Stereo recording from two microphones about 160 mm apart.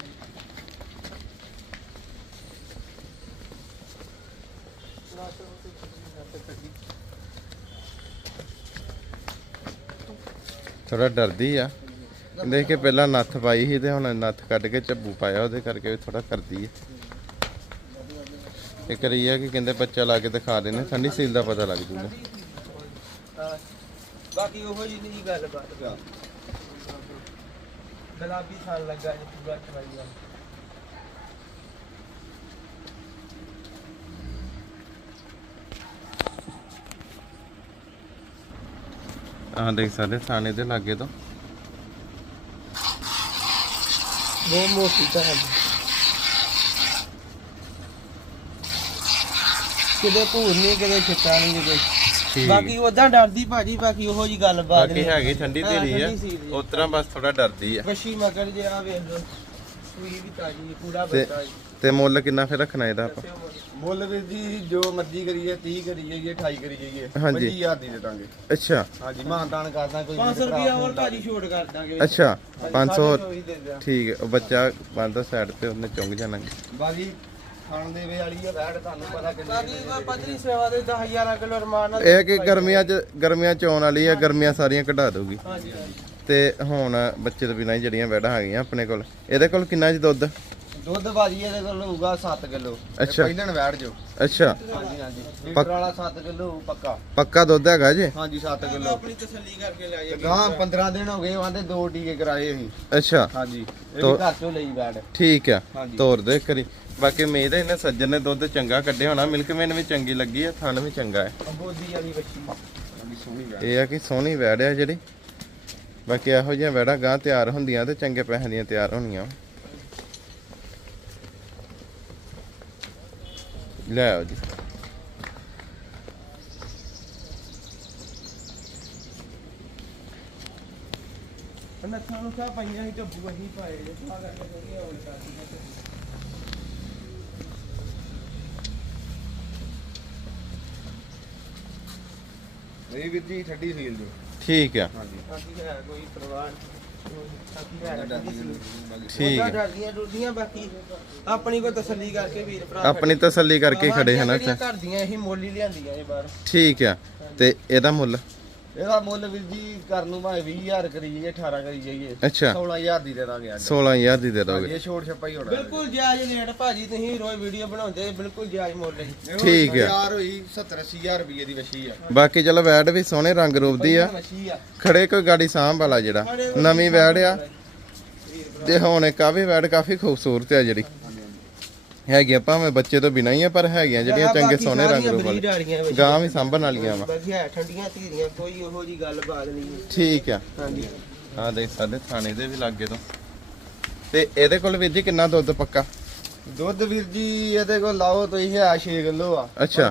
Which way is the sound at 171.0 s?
90° right.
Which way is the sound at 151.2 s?
20° right (ahead or behind).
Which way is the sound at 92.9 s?
25° right (ahead or behind).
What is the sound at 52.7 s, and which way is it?
Speech, 60° right (ahead or behind).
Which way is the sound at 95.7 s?
Centre (ahead or behind).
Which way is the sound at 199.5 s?
20° right (ahead or behind).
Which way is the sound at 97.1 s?
25° right (ahead or behind).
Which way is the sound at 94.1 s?
20° right (ahead or behind).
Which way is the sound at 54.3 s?
45° right (ahead or behind).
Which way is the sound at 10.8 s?
20° right (ahead or behind).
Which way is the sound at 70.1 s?
70° left (ahead or behind).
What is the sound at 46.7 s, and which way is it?
Rub, 10° right (ahead or behind).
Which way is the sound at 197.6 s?
10° right (ahead or behind).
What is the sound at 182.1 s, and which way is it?
Speech, 25° right (ahead or behind).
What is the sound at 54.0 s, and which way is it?
A man's voice, 30° right (ahead or behind).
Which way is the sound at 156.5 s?
25° right (ahead or behind).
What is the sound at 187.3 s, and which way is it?
Speech, 90° right.